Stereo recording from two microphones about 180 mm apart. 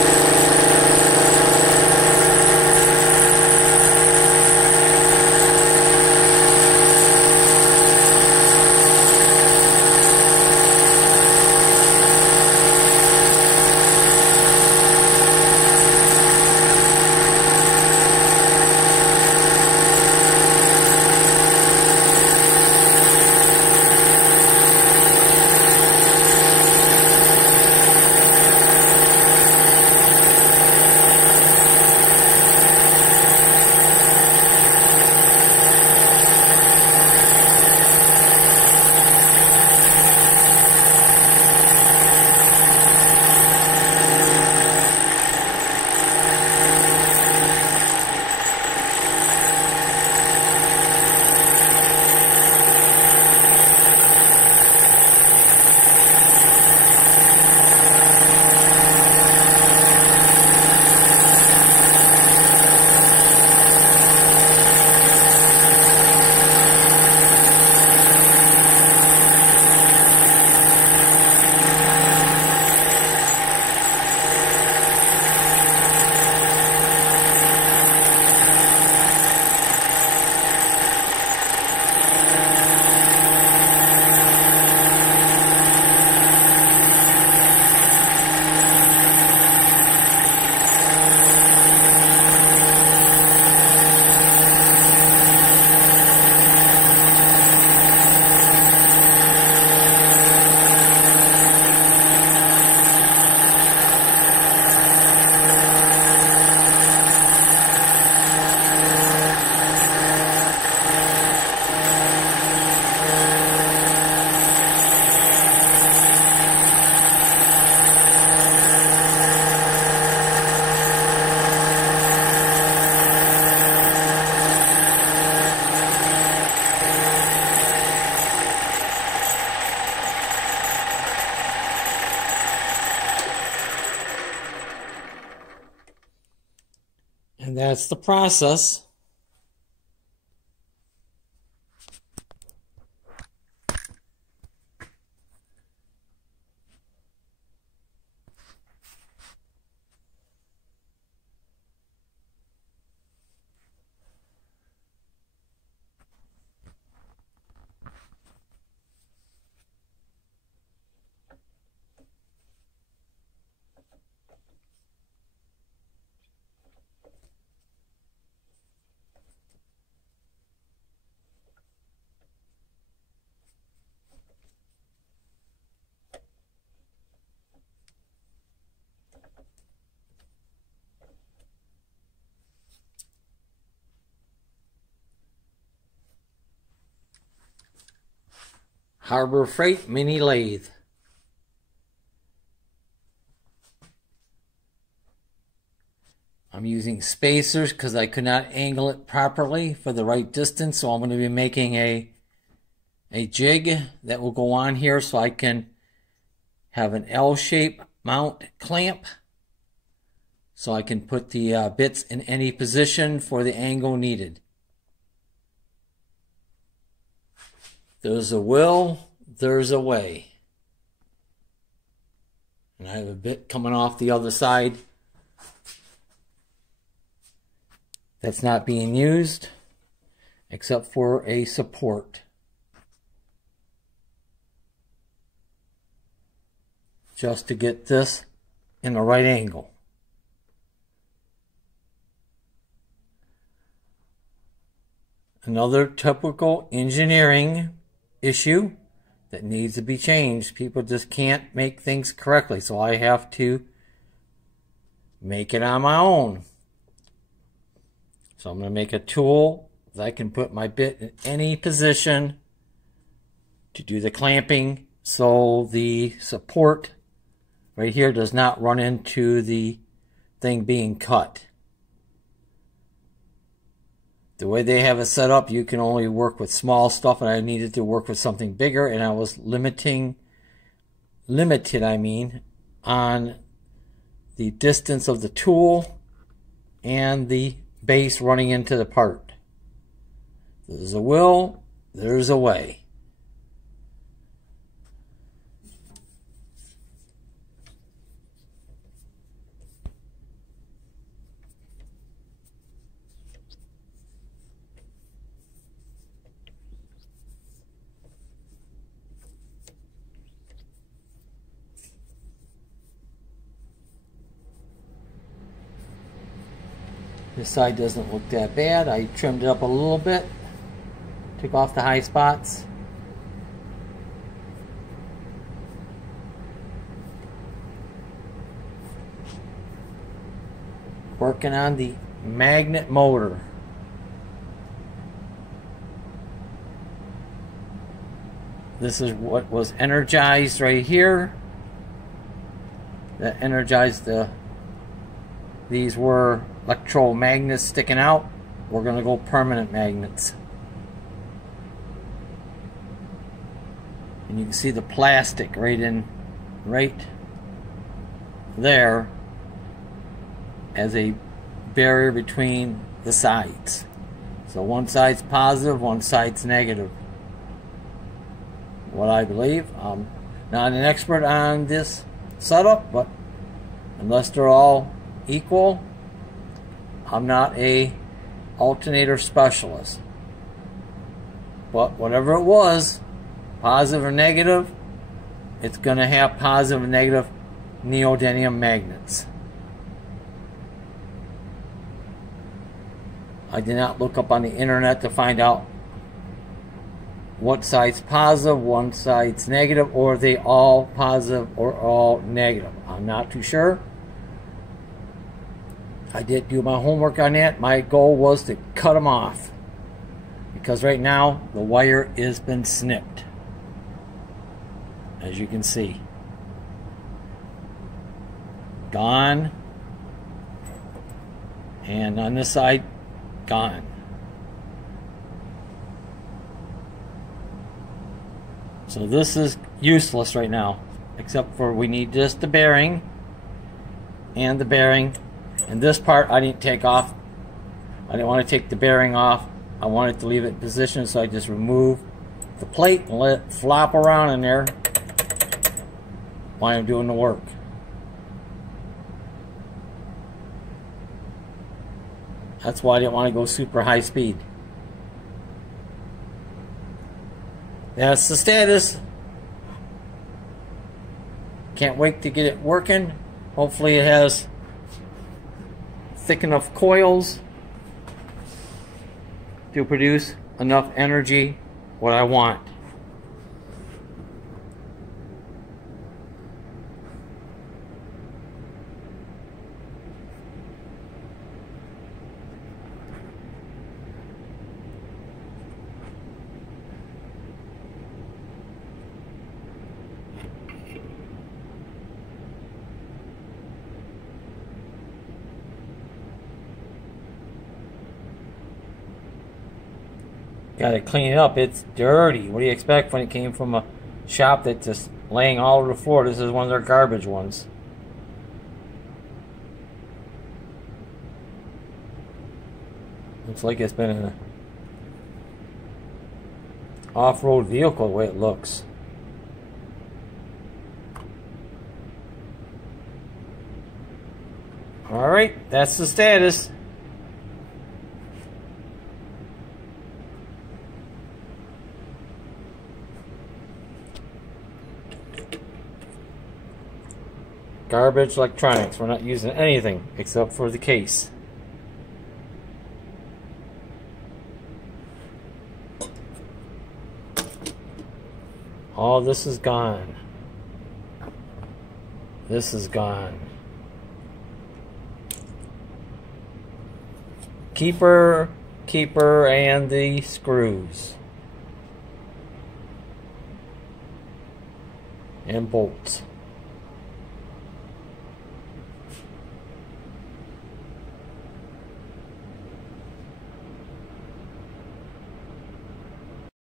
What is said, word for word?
And that's the process. Harbor Freight Mini Lathe. I'm using spacers because I could not angle it properly for the right distance, so I'm going to be making a a jig that will go on here so I can have an L-shape mount clamp so I can put the uh, bits in any position for the angle needed. There's a will, there's a way. And I have a bit coming off the other side that's not being used except for a support. Just to get this in the right angle. Another typical engineering issue that needs to be changed. People just can't make things correctly, so I have to make it on my own. So I'm going to make a tool that I can put my bit in any position to do the clamping so the support right here does not run into the thing being cut. The way they have it set up, you can only work with small stuff, and I needed to work with something bigger, and I was limiting, limited, I mean, on the distance of the tool and the base running into the part. There's a will, there's a way. This side doesn't look that bad. I trimmed it up a little bit, took off the high spots. Working on the magnet motor. This is what was energized right here. That energized the, these were electromagnets sticking out. We're going to go permanent magnets. And you can see the plastic right in, right there as a barrier between the sides. So one side's positive, one side's negative. What I believe. I'm not an expert on this setup, but unless they're all equal, I'm not a alternator specialist. But whatever it was, positive or negative, it's going to have positive and negative neodymium magnets. I did not look up on the internet to find out what side's positive, one side's negative, or are they all positive or all negative. I'm not too sure. I did do my homework on that. My goal was to cut them off because right now the wire has been snipped, as you can see. Gone. And on this side, gone. So this is useless right now, except for we need just the bearing and the bearing. And this part I didn't take off. I didn't want to take the bearing off. I wanted to leave it in position, so I just remove the plate and let it flop around in there while I'm doing the work. That's why I didn't want to go super high speed. That's the status. Can't wait to get it working. Hopefully it has thick enough coils to produce enough energy what I want. Gotta clean it up. It's dirty. What do you expect when it came from a shop that's just laying all over the floor? This is one of their garbage ones. Looks like it's been in an off-road vehicle the way it looks. Alright, that's the status. Garbage electronics. We're not using anything except for the case. All this is gone. This is gone. Keeper, keeper, and the screws. And bolts.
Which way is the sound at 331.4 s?
15° left (ahead or behind).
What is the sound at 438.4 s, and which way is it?
Speech, 20° left (ahead or behind).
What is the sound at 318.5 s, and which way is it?
Speech, 10° left (ahead or behind).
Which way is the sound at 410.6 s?
15° left (ahead or behind).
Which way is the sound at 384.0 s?
20° left (ahead or behind).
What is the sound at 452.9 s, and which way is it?
Speech, 25° left (ahead or behind).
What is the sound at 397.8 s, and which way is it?
Speech, 10° left (ahead or behind).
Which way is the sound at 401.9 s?
25° left (ahead or behind).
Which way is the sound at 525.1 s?
10° left (ahead or behind).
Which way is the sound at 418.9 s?
30° left (ahead or behind).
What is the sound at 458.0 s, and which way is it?
Speech, 20° left (ahead or behind).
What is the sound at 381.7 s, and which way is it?
Speech, 20° left (ahead or behind).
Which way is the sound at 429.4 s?
35° left (ahead or behind).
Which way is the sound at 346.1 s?
5° left (ahead or behind).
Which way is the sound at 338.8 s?
20° left (ahead or behind).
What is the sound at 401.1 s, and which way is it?
Speech, 10° left (ahead or behind).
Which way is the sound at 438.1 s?
25° left (ahead or behind).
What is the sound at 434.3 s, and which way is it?
Speech, 25° left (ahead or behind).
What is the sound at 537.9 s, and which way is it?
Speech, 10° left (ahead or behind).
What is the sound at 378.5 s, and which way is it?
Speech, 5° left (ahead or behind).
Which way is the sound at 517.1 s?
10° left (ahead or behind).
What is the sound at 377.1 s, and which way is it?
Speech, 20° left (ahead or behind).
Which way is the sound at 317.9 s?
25° left (ahead or behind).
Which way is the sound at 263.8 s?
20° left (ahead or behind).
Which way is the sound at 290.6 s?
10° left (ahead or behind).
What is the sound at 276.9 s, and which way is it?
Speech, 15° left (ahead or behind).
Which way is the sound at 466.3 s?
20° left (ahead or behind).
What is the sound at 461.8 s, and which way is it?
Speech, 25° left (ahead or behind).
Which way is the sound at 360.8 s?
25° left (ahead or behind).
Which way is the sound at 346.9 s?
15° left (ahead or behind).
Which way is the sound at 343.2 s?
20° left (ahead or behind).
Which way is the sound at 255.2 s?
20° left (ahead or behind).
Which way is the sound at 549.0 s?
10° left (ahead or behind).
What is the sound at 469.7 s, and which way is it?
Speech, 10° left (ahead or behind).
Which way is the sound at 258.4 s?
25° left (ahead or behind).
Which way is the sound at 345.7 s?
25° left (ahead or behind).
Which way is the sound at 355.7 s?
25° left (ahead or behind).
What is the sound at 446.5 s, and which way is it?
Speech, 25° left (ahead or behind).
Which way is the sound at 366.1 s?
25° left (ahead or behind).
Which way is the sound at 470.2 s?
20° left (ahead or behind).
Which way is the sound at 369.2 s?
25° left (ahead or behind).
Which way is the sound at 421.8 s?
30° left (ahead or behind).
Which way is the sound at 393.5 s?
20° left (ahead or behind).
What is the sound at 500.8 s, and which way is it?
Speech, 10° left (ahead or behind).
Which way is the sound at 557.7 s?
10° left (ahead or behind).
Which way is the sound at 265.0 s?
15° left (ahead or behind).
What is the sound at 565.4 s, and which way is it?
Speech, 10° left (ahead or behind).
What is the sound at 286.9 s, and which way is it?
Speech, 15° left (ahead or behind).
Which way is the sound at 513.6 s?
10° left (ahead or behind).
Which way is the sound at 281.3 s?
10° left (ahead or behind).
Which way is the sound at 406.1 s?
15° left (ahead or behind).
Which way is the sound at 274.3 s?
15° left (ahead or behind).